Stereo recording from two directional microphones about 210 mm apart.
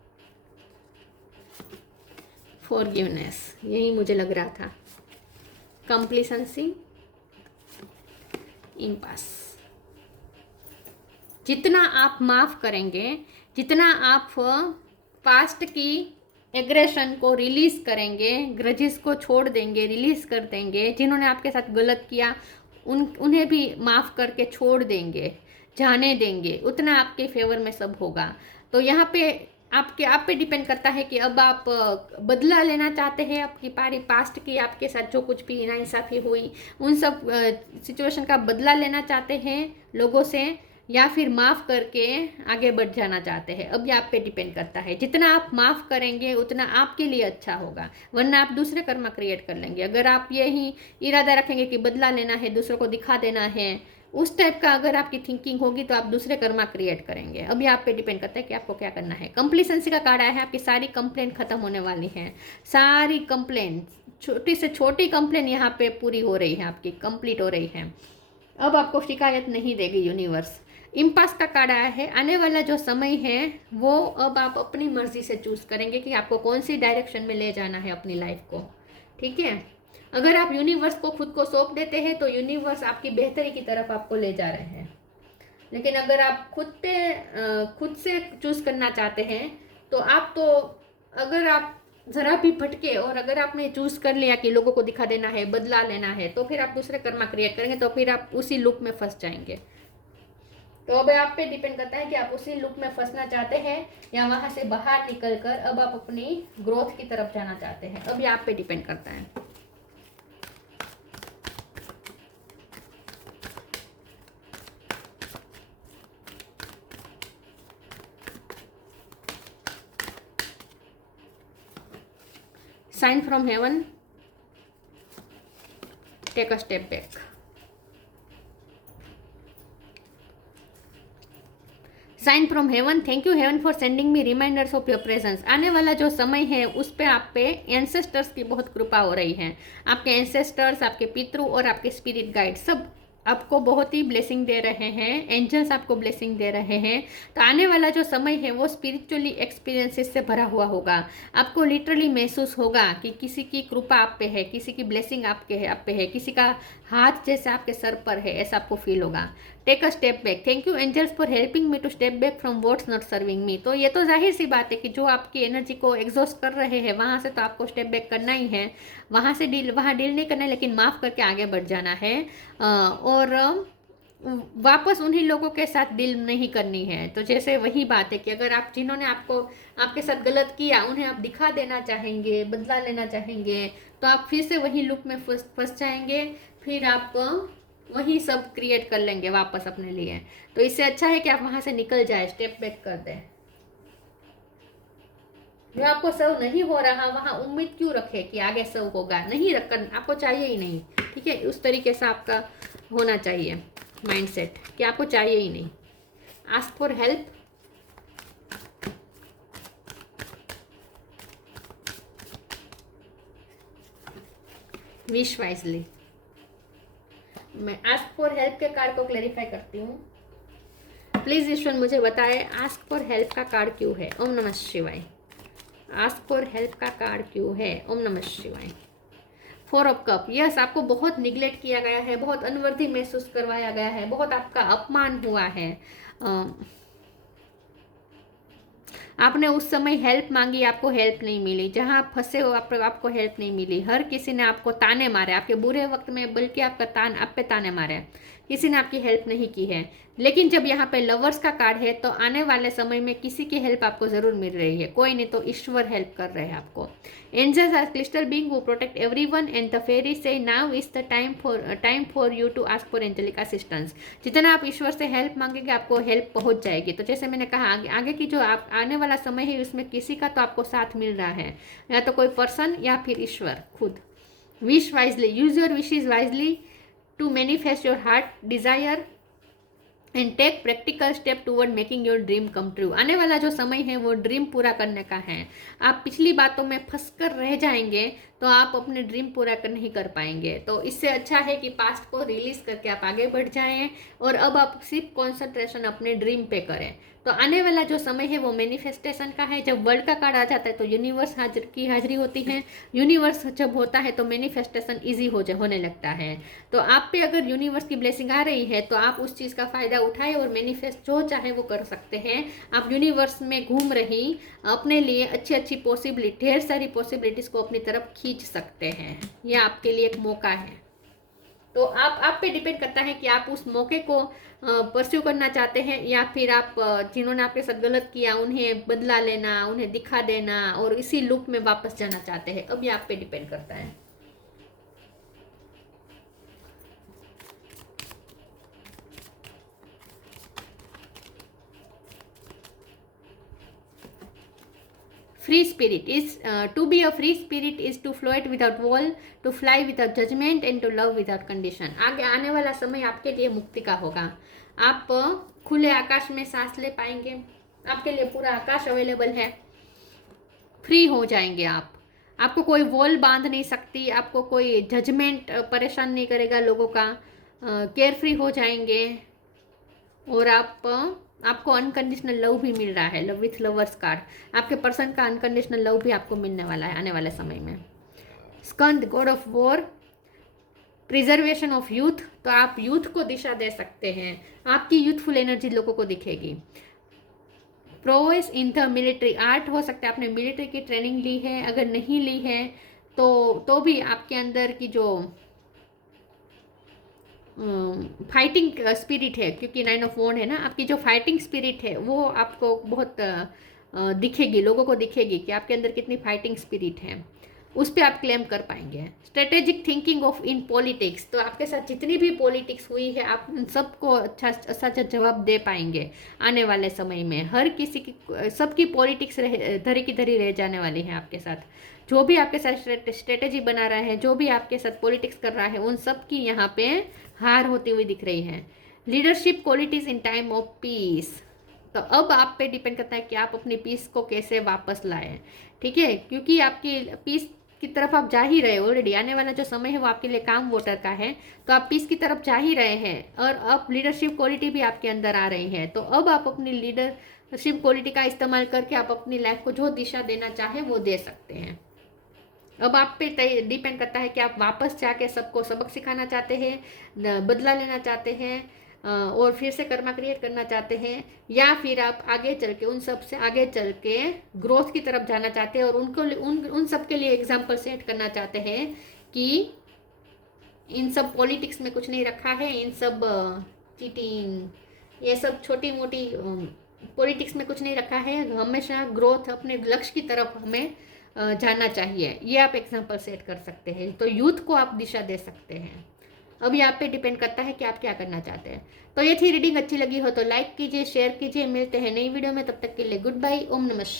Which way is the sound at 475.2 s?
50° left (ahead or behind).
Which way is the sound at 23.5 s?
45° left (ahead or behind).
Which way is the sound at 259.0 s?
45° left (ahead or behind).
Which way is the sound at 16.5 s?
35° left (ahead or behind).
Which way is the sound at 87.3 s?
50° left (ahead or behind).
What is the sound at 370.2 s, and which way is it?
A woman's voice, 50° left (ahead or behind).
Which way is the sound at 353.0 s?
50° left (ahead or behind).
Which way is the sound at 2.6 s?
50° left (ahead or behind).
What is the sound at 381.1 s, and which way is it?
A woman's voice, 50° left (ahead or behind).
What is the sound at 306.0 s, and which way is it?
A woman's voice, 50° left (ahead or behind).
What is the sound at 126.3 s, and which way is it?
A woman's voice, 50° left (ahead or behind).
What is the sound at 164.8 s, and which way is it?
A woman's voice, 50° left (ahead or behind).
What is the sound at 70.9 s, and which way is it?
A woman's voice, 45° left (ahead or behind).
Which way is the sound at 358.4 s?
50° left (ahead or behind).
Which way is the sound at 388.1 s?
45° left (ahead or behind).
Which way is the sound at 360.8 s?
50° left (ahead or behind).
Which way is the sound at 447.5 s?
50° left (ahead or behind).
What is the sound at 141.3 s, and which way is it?
Speech, 50° left (ahead or behind).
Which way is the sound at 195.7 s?
45° left (ahead or behind).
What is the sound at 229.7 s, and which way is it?
A woman's voice, 50° left (ahead or behind).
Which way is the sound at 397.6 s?
50° left (ahead or behind).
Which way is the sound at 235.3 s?
50° left (ahead or behind).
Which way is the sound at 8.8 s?
50° left (ahead or behind).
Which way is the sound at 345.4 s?
50° left (ahead or behind).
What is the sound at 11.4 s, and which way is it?
A woman's voice, 50° left (ahead or behind).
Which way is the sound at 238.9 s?
50° left (ahead or behind).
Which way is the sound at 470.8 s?
50° left (ahead or behind).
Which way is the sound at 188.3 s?
50° left (ahead or behind).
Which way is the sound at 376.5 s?
50° left (ahead or behind).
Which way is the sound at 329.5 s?
50° left (ahead or behind).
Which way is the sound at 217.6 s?
50° left (ahead or behind).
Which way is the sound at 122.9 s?
50° left (ahead or behind).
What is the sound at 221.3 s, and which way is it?
A woman's voice, 50° left (ahead or behind).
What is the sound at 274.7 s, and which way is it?
A woman's voice, 50° left (ahead or behind).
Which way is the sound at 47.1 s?
45° left (ahead or behind).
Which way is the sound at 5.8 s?
55° left (ahead or behind).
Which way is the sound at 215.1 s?
55° left (ahead or behind).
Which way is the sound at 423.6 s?
45° left (ahead or behind).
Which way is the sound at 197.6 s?
45° left (ahead or behind).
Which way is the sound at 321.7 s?
50° left (ahead or behind).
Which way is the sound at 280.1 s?
50° left (ahead or behind).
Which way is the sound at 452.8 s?
45° left (ahead or behind).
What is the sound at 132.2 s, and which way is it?
A woman's voice, 50° left (ahead or behind).